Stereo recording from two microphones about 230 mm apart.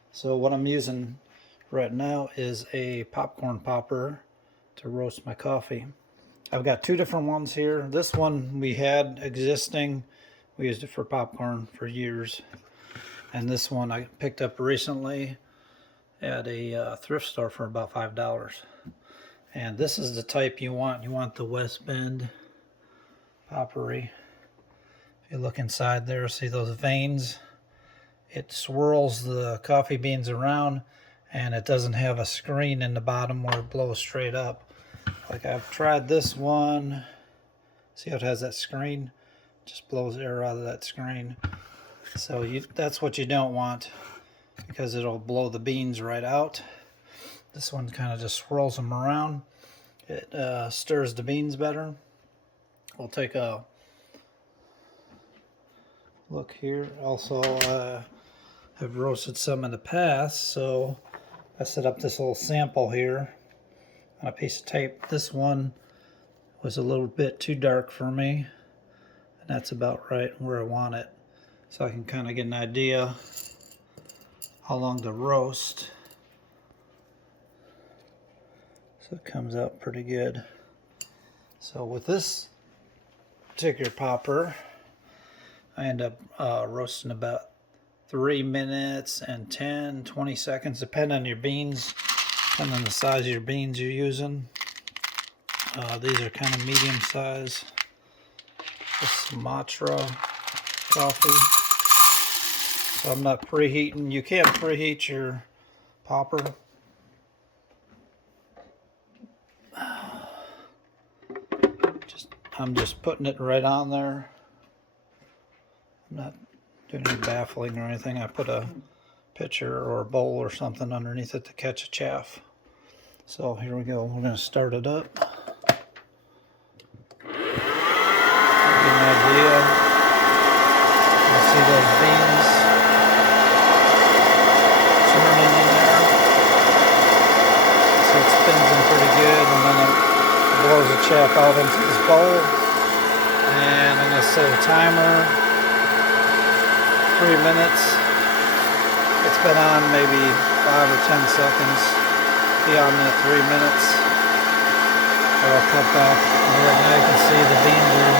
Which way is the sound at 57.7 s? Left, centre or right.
Centre.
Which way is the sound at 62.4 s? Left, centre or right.
Centre.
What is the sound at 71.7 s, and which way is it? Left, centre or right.
Speech, centre.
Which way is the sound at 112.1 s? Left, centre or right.
Centre.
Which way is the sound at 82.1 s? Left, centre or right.
Centre.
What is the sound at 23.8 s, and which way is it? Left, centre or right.
Speech, centre.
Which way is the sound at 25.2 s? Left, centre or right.
Centre.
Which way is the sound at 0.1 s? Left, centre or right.
Centre.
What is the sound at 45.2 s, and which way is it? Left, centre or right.
Speech, centre.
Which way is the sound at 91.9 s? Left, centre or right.
Centre.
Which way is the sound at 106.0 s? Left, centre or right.
Centre.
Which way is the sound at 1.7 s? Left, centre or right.
Centre.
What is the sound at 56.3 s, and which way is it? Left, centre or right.
Speech, right.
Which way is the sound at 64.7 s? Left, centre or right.
Centre.